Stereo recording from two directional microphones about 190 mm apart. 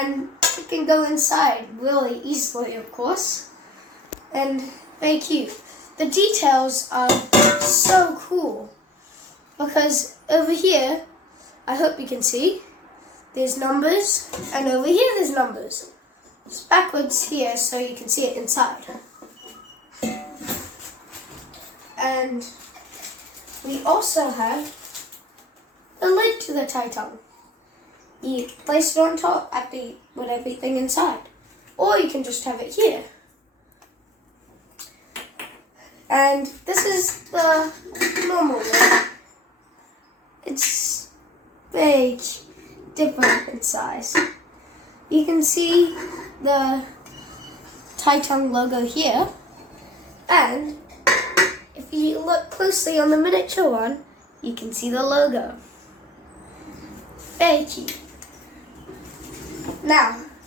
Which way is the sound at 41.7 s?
15° right (ahead or behind).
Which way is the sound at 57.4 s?
10° right (ahead or behind).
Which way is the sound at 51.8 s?
15° right (ahead or behind).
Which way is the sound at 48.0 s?
25° right (ahead or behind).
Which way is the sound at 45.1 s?
15° right (ahead or behind).